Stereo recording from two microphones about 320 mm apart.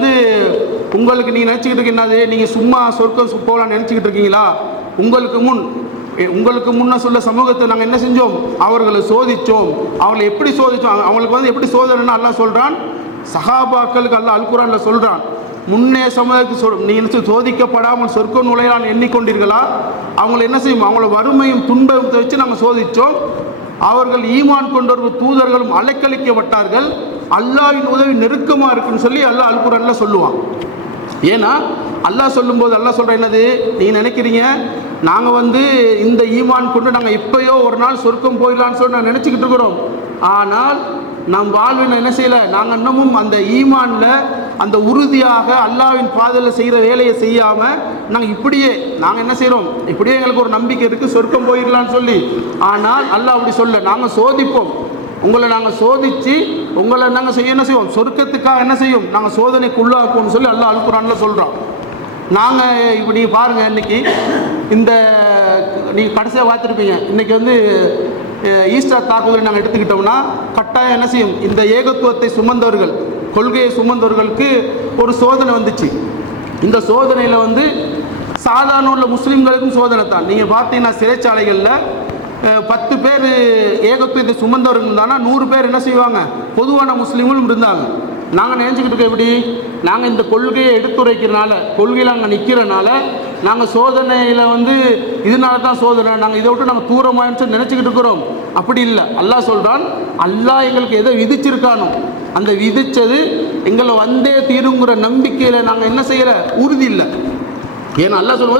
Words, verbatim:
உங்களுக்கு நீங்கள் நினச்சிக்கிட்டு இருக்கு என்னது, நீங்கள் சும்மா சொர்க்கம் போகலான்னு நினச்சிக்கிட்டு இருக்கீங்களா? உங்களுக்கு முன் உங்களுக்கு முன்ன சொல்ல சமூகத்தை நாங்கள் என்ன செஞ்சோம்? அவர்களை சோதித்தோம். அவங்களை எப்படி சோதித்தோம்? அவங்களுக்கு வந்து எப்படி சோதனைன்னு அல்லாஹ் சொல்கிறான். சஹாபாக்களுக்கு அல்லாஹ் அல் குர்ஆனில் சொல்கிறான், முன்னே சமூகத்துக்கு சொல் நீங்கள் சோதிக்கப்படாமல் சொர்க்கம் நுழையான்னு எண்ணிக்கொண்டீர்களா? அவங்களை என்ன செய்யும்? அவங்கள வறுமையும் துன்பத்தை வச்சு நாங்கள் சோதித்தோம். அவர்கள் ஈமான் கொண்டவர்கள் தூதர்களும் அலைக்கழிக்கப்பட்டார்கள். அல்லாஹ்வின் உதவி நெருக்கமாக இருக்குன்னு சொல்லி அல்லாஹ் அல் குர்ஆனில் சொல்லுவான். ஏன்னா அல்லாஹ் சொல்லும்போது அல்லாஹ் சொல்கிற என்னது, நீங்கள் நினைக்கிறீங்க நாங்கள் வந்து இந்த ஈமான் கொண்டு நாங்கள் எப்போயோ ஒரு நாள் சொர்க்கம் போயிடலான்னு சொல்லி நான் நினச்சிக்கிட்டு இருக்கிறோம். ஆனால் நம் வாழ்வில் என்ன செய்யலை, நாங்கள் இன்னமும் அந்த ஈமானில் அந்த உறுதியாக அல்லாஹ்வின் பாதையில் செய்கிற வேலையை செய்யாமல் நாங்கள் இப்படியே நாங்கள் என்ன செய்கிறோம், இப்படியே எங்களுக்கு ஒரு நம்பிக்கை இருக்குது சொர்க்கம் போயிடலான்னு சொல்லி. ஆனால் அல்லாஹ் அப்படி சொல்ல, நாங்கள் சோதிப்போம், உங்களை நாங்கள் சோதித்து உங்களை நாங்கள் செய்ய என்ன செய்வோம், சொர்க்கத்துக்காக என்ன செய்யும், நாங்கள் சோதனைக்கு உள்ளாக்குவோம்னு சொல்லி அல்லாஹ் அல் குர்ஆனில் சொல்கிறோம். நாங்கள் இப்போ நீங்கள் பாருங்கள், இன்றைக்கி இந்த நீங்கள் கடைசியாக பார்த்துருப்பீங்க, இன்றைக்கி வந்து ஈஸ்டர் தாக்குதலை நாங்கள் எடுத்துக்கிட்டோம்னா கட்டாயம் என்ன செய்யும், இந்த ஏகத்துவத்தை சுமந்தவர்கள் கொள்கையை சுமந்தவர்களுக்கு ஒரு சோதனை வந்துச்சு. இந்த சோதனையில் வந்து சாதாரண உள்ள முஸ்லீம்களுக்கும் சோதனை தான். நீங்கள் பார்த்தீங்கன்னா சிறைச்சாலைகளில் பத்து பேர் ஏகத்துவத்தை சுமந்தவர்கள் இருந்தாங்கன்னா நூறு பேர் என்ன செய்வாங்க, பொதுவான முஸ்லீம்களும் இருந்தாங்க. நாங்கள் நினச்சிக்கிட்டு இருக்க எப்படி, நாங்கள் இந்த கொள்கையை எடுத்துரைக்கிறனால கொள்கையில் நாங்கள் நிற்கிறனால நாங்கள் சோதனையில் வந்து இதனால தான் சோதனை, நாங்கள் இதை விட்டு நாங்கள் தூரமாயின்னு சொல்லி நினச்சிக்கிட்டு இருக்கிறோம். அப்படி இல்லை. அல்லாஹ் சொல்கிறான், அல்லாஹ் எங்களுக்கு எதை விதிச்சிருக்கானோ அந்த விதித்தது எங்களை வந்தே தீருங்கிற நம்பிக்கையில் நாங்கள் என்ன செய்யலை, உறுதி இல்லை. ஏன்னா அல்லாஹ் சொல்லும்போது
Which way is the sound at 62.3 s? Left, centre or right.
Right.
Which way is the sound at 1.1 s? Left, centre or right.
Right.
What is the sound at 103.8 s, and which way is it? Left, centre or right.
A man's voice, right.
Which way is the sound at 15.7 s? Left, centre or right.
Right.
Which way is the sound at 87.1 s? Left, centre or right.
Right.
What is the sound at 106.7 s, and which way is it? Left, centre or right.
A man's voice, right.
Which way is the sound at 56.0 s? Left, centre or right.
Right.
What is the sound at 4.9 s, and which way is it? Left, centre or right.
A man's voice, right.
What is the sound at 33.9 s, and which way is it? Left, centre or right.
A man's voice, right.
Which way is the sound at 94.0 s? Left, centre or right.
Right.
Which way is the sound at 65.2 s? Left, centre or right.
Right.